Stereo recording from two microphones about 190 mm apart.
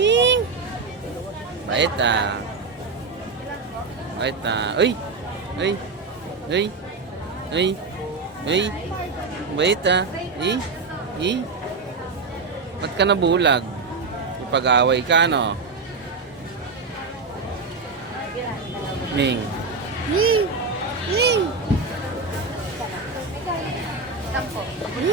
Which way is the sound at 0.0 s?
75° right (ahead or behind).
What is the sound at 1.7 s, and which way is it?
Speech, 70° right (ahead or behind).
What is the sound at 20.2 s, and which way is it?
Music, 90° right.